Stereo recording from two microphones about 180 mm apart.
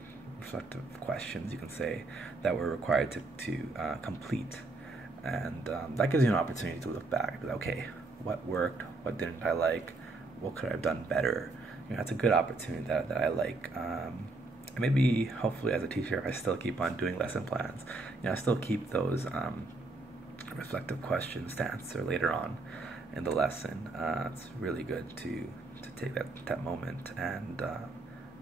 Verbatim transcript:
reflective questions, you can say, that we're required to, to uh, complete. And um, that gives you an opportunity to look back and be like, okay, what worked, what didn't I like, what could I have done better? You know, that's a good opportunity that, that I like. Um, and maybe, hopefully, as a teacher, if I still keep on doing lesson plans, you know, I still keep those um, reflective questions to answer later on in the lesson. Uh, it's really good to, to take that, that moment and uh,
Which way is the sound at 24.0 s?
Centre (ahead or behind).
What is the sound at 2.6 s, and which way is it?
Speech, centre (ahead or behind).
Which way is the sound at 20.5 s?
5° left (ahead or behind).